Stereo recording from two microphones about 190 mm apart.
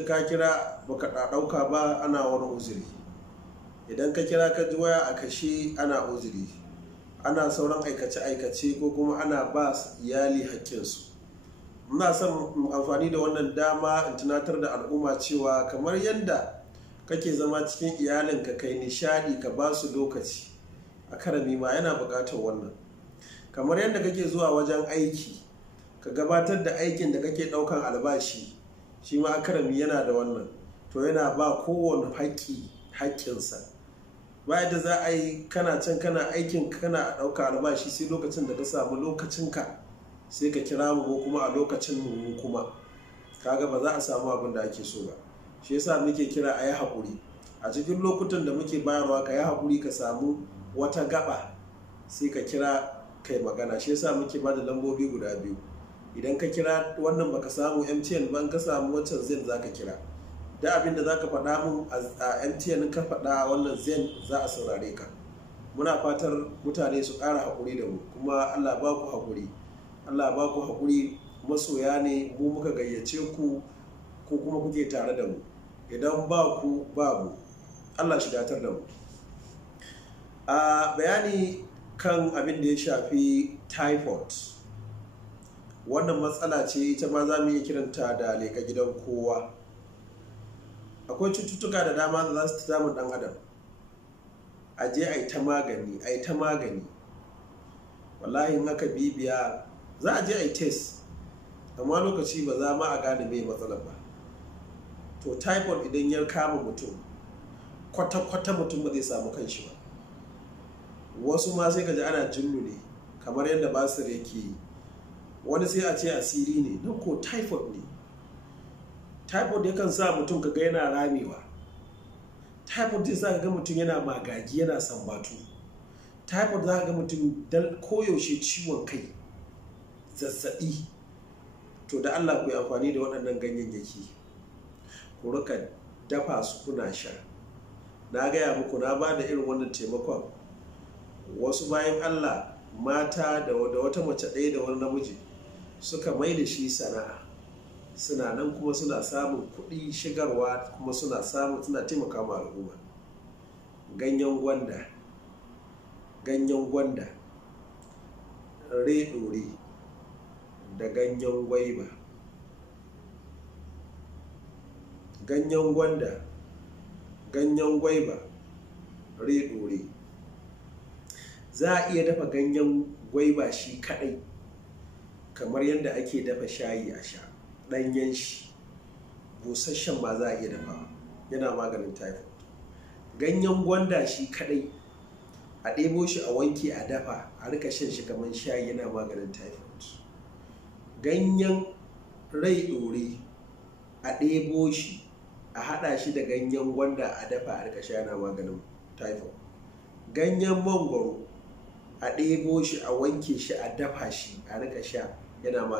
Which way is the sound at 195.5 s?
Centre (ahead or behind).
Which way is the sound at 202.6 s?
Centre (ahead or behind).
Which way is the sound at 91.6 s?
5° left (ahead or behind).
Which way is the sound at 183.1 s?
Centre (ahead or behind).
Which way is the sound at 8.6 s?
Centre (ahead or behind).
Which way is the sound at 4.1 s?
5° left (ahead or behind).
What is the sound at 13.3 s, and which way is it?
A man's voice, centre (ahead or behind).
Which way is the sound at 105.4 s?
Centre (ahead or behind).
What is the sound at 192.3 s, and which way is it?
A man's voice, centre (ahead or behind).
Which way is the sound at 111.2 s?
Centre (ahead or behind).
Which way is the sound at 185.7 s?
Centre (ahead or behind).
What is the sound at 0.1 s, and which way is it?
A man's voice, centre (ahead or behind).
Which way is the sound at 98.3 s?
5° left (ahead or behind).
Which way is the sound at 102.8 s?
Centre (ahead or behind).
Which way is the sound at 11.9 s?
Centre (ahead or behind).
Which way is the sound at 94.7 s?
5° left (ahead or behind).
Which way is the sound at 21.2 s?
5° left (ahead or behind).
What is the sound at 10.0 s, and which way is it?
A man's voice, centre (ahead or behind).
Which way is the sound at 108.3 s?
Centre (ahead or behind).